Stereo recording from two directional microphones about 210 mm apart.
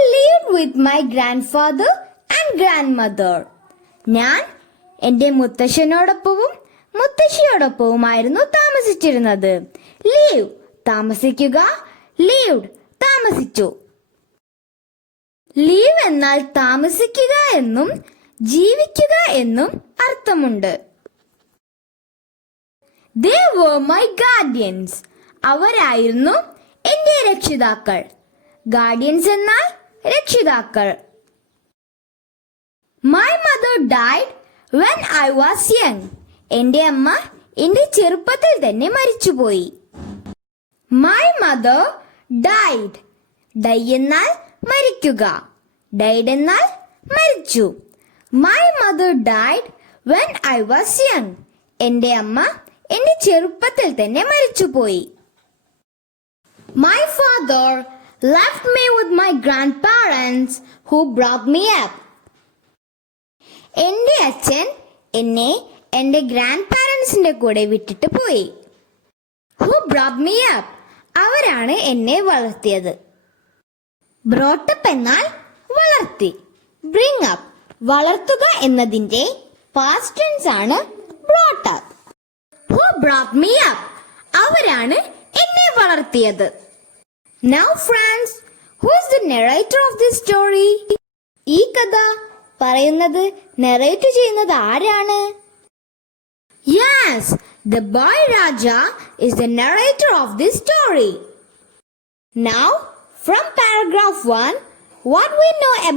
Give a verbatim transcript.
lived with my grandfather and grandmother. ഞാൻ എൻ്റെ മുത്തശ്ശനോടൊപ്പവും മുത്തശ്ശിയോടൊപ്പവുമായിരുന്നു താമസിച്ചിരുന്നത്. Live താമസിക്കുക, lived താമസിച്ചു. Live എന്നാൽ താമസിക്കുക എന്നും ജീവിക്കുക എന്നും അർത്ഥമുണ്ട്. They were my guardians. അവരായിരുന്നു എൻ്റെ രക്ഷിതാക്കൾ. Guardians എന്നാൽ രക്ഷിതാക്കൾ. My mother died when I was young. എൻ്റെ അമ്മ എൻ്റെ ചെറുപ്പത്തിൽ തന്നെ മരിച്ചുപോയി. My mother died. Die എന്നാൽ മരിക്കുക. Died എന്നാൽ മരിച്ചു. My mother died when I was young. എൻ്റെ അമ്മ എൻ്റെ ചെറുപ്പത്തിൽ തന്നെ മരിച്ചുപോയി. My father left me with my grandparents who brought me up. എൻ്റെ അച്ഛൻ എന്നെ എൻ്റെ ഗ്രാൻഡ് പാരൻസിന്റെ കൂടെ വിട്ടിട്ട് പോയി. Who brought me up? അവരാണ് എന്നെ വളർത്തിയത്. Brought up എന്നാൽ വളർത്തി. Bring up വളർത്തുക എന്നതിന്റെ past tense ആണ് brought up. Who brought me up? അവരാണ് എന്നെ വളർത്തിയത്. Now friends, who is the narrator of this story? ഈ കഥ പറയുന്നത് narrate ചെയ്യുന്നത് ആരാണ്? Yes, the boy Raja is the narrator of this story. Now, from paragraph one, what we know about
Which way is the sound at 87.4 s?
40° left (ahead or behind).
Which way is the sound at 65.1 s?
45° left (ahead or behind).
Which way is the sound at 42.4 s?
50° left (ahead or behind).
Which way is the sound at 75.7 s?
40° left (ahead or behind).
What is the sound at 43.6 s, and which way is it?
A child's voice, 50° left (ahead or behind).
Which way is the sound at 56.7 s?
40° left (ahead or behind).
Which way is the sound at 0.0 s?
35° left (ahead or behind).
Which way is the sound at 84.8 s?
55° left (ahead or behind).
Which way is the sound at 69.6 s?
45° left (ahead or behind).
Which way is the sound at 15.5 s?
55° left (ahead or behind).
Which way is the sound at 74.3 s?
45° left (ahead or behind).